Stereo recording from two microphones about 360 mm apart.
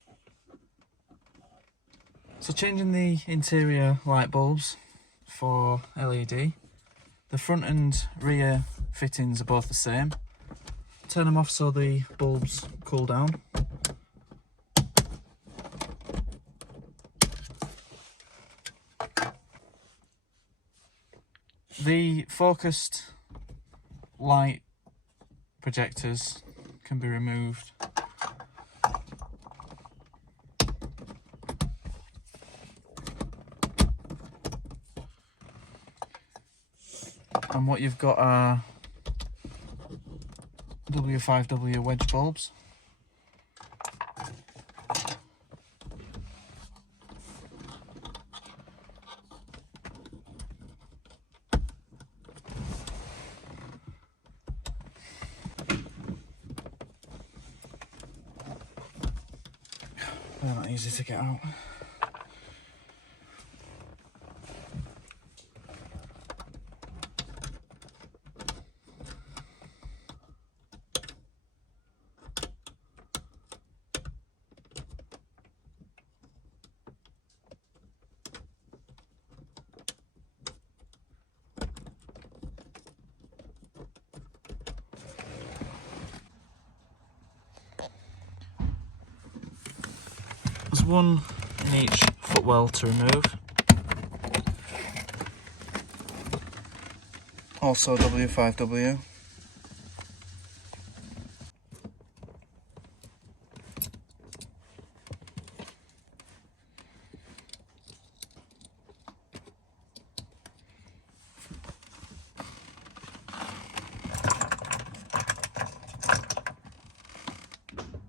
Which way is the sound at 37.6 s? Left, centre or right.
Left.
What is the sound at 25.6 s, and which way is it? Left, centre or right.
Speech, left.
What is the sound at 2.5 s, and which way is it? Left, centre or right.
Speech, left.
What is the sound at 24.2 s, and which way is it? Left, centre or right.
Speech, left.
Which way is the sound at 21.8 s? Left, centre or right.
Left.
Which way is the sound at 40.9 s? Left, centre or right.
Left.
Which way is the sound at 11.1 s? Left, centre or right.
Left.